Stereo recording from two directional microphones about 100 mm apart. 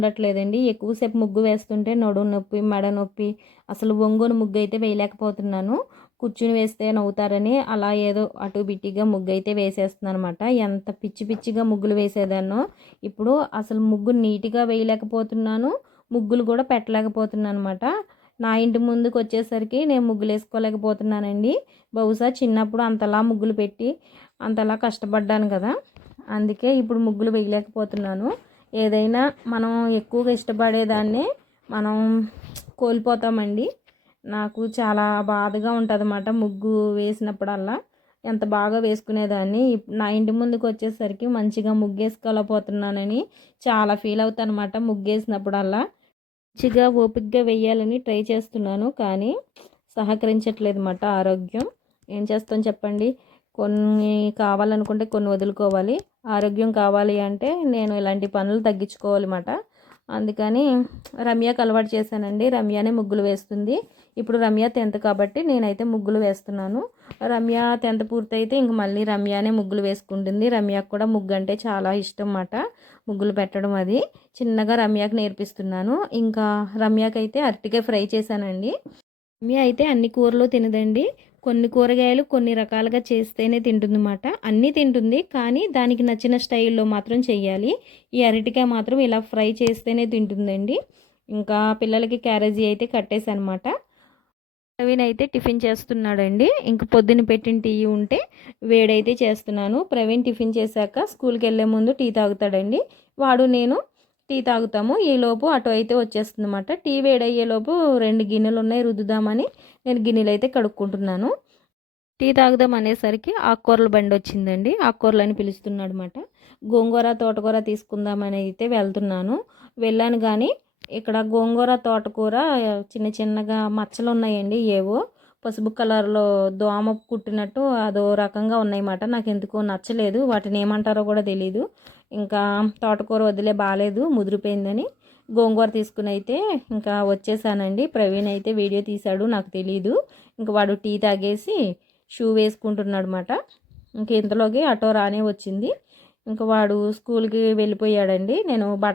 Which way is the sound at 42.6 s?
35° left (ahead or behind).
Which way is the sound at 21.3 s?
55° left (ahead or behind).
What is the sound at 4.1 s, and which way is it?
Speech, 45° left (ahead or behind).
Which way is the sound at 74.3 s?
30° left (ahead or behind).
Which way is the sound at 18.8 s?
45° left (ahead or behind).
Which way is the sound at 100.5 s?
35° left (ahead or behind).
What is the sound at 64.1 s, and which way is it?
A woman's voice, 45° left (ahead or behind).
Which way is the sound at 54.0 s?
55° left (ahead or behind).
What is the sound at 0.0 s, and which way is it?
Speech, 65° left (ahead or behind).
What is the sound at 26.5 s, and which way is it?
Speech, 35° left (ahead or behind).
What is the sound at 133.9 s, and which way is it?
A woman's voice, 15° left (ahead or behind).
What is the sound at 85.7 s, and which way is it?
A woman's voice, 90° left.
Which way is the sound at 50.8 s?
60° left (ahead or behind).